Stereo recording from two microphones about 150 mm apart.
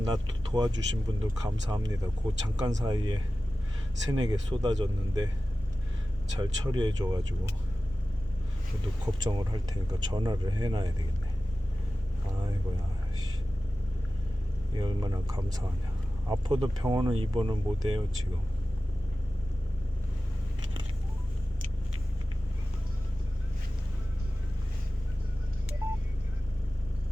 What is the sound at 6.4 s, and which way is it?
Speech, 30° right (ahead or behind).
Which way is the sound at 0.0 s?
30° right (ahead or behind).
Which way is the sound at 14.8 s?
30° right (ahead or behind).